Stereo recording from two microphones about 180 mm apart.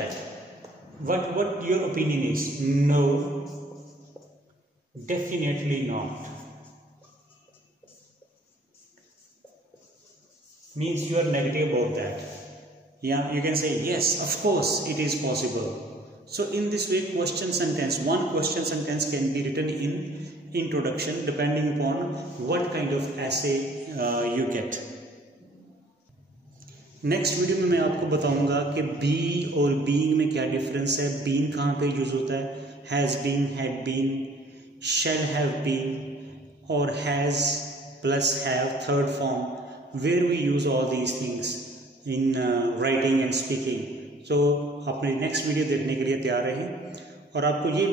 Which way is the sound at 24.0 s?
50° right (ahead or behind).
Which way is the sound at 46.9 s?
70° right (ahead or behind).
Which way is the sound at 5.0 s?
45° right (ahead or behind).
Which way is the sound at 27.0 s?
65° right (ahead or behind).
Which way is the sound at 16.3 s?
60° right (ahead or behind).